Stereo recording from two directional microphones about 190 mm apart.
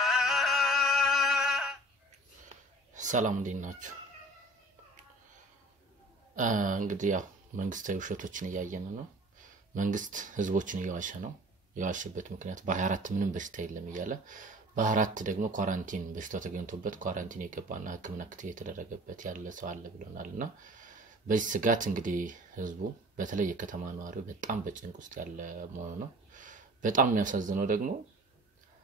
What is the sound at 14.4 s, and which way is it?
Speech, 40° right (ahead or behind).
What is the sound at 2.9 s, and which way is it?
Speech, 40° right (ahead or behind).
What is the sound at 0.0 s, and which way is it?
Music, centre (ahead or behind).